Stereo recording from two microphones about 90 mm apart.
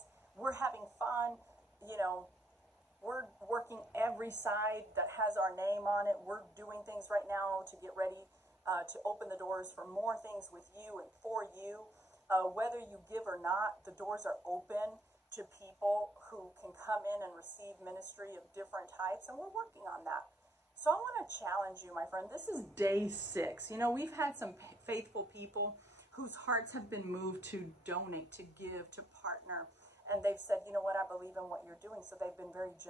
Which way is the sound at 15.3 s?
30° right (ahead or behind).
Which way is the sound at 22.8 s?
30° right (ahead or behind).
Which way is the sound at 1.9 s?
30° right (ahead or behind).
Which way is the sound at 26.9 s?
25° right (ahead or behind).